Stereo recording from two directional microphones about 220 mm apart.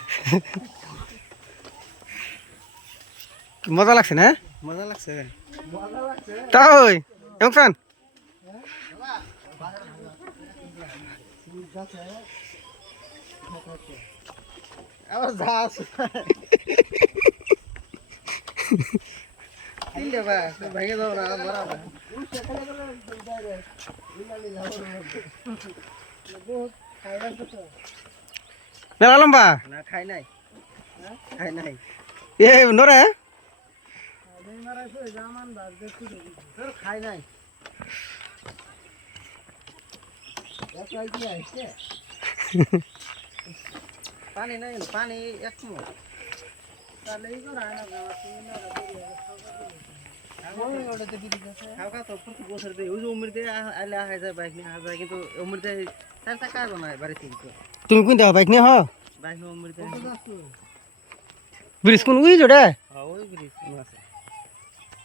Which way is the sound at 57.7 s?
35° left (ahead or behind).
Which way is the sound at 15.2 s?
35° left (ahead or behind).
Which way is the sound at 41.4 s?
50° left (ahead or behind).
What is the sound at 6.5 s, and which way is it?
Speech, 15° left (ahead or behind).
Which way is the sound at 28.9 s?
30° left (ahead or behind).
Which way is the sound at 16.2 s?
40° left (ahead or behind).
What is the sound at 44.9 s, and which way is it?
A man's voice, 30° right (ahead or behind).